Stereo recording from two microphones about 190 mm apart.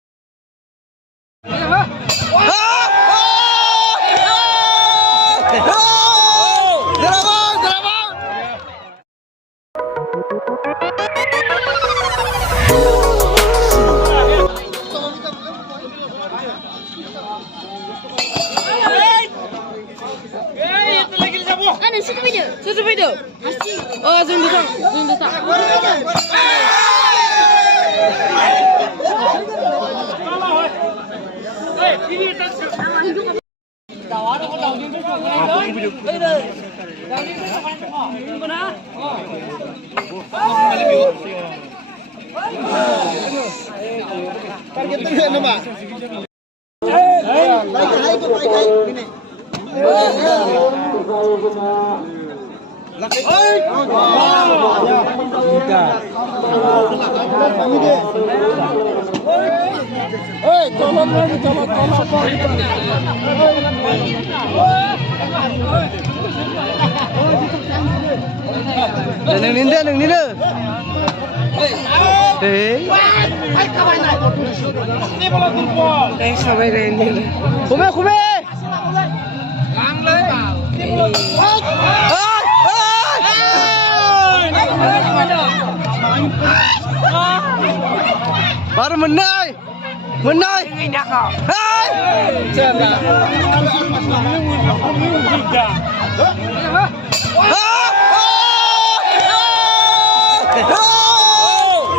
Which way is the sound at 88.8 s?
10° right (ahead or behind).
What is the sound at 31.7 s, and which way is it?
Chatter, 75° right (ahead or behind).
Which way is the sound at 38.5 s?
Centre (ahead or behind).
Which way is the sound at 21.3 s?
55° right (ahead or behind).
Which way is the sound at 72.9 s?
50° left (ahead or behind).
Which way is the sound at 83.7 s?
30° right (ahead or behind).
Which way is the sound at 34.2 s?
30° right (ahead or behind).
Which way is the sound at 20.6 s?
55° right (ahead or behind).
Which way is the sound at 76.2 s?
55° right (ahead or behind).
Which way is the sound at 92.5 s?
65° right (ahead or behind).